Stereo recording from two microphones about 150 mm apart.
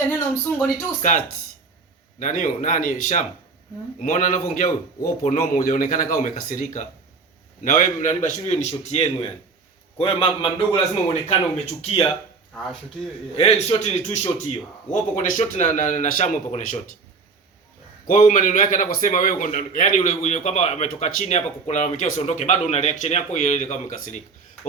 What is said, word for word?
Neno msungo ni tusi. Kati. Nani nani Sham? Hmm? Umeona anavyoongea huyo? Wewe upo nomo, hujaonekana kama umekasirika. Na wewe nani Bashiri, hiyo ni shoti yenu yani. Kwa hiyo mama mdogo lazima uonekane umechukia. Ah, shoti hiyo. Eh, ni shoti, ni tu shoti hiyo. Wewe upo kwenye shoti na na, na Sham upo kwenye shoti. Kwa hiyo maneno yake anaposema wewe yani yule yule kwamba ametoka chini hapa kukulalamikia usiondoke, bado una reaction yako ile ile kama umekasirika.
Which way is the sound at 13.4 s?
45° left (ahead or behind).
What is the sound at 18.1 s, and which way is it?
A man's voice, 65° left (ahead or behind).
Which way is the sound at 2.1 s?
60° left (ahead or behind).